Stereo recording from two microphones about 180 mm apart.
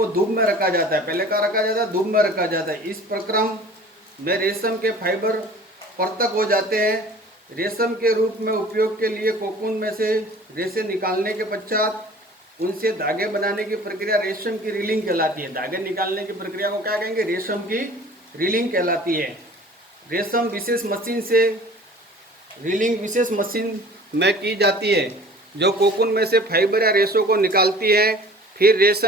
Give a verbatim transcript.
धूप में रखा जाता है, पहले क्या रखा जाता है, धूप में रखा जाता है। इस प्रक्रम में रेशम के फाइबर परतक हो जाते हैं। रेशम के रूप में उपयोग के लिए कोकून में से रेशे निकालने के पश्चात उनसे धागे बनाने की प्रक्रिया रेशम की रीलिंग कहलाती है। धागे निकालने की प्रक्रिया को क्या कहेंगे, रेशम की रीलिंग कहलाती है। रेशम विशेष मशीन से रीलिंग विशेष मशीन में की जाती है जो कोकून में से फाइबर या रेशों को निकालती है। फिर रेशम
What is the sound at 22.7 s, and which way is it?
Speech, 45° right (ahead or behind).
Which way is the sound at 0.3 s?
55° right (ahead or behind).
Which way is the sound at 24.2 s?
70° right (ahead or behind).